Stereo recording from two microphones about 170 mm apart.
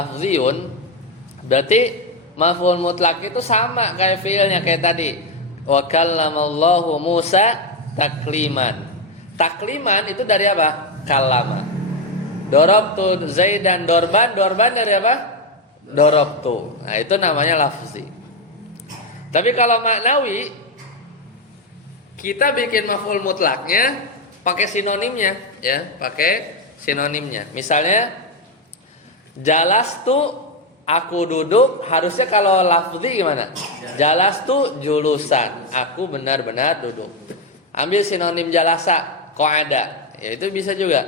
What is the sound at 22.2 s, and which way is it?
A man's voice, 55° left (ahead or behind).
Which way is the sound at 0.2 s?
40° left (ahead or behind).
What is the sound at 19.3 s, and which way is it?
A man's voice, 45° left (ahead or behind).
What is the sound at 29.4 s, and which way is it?
A man's voice, 45° left (ahead or behind).